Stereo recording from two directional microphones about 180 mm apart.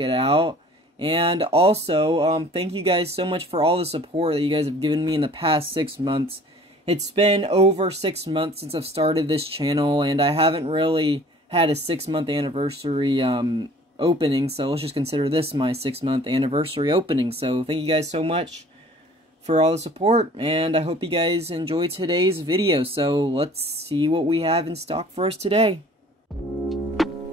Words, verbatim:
it out. And also, um, thank you guys so much for all the support that you guys have given me in the past six months. It's been over six months since I've started this channel, and I haven't really had a six-month anniversary um, opening, so let's just consider this my six-month anniversary opening. So thank you guys so much for all the support, and I hope you guys enjoy today's video. So let's see what we have in stock for us today.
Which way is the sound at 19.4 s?
40° right (ahead or behind).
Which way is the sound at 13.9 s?
30° right (ahead or behind).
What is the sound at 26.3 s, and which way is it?
Music, centre (ahead or behind).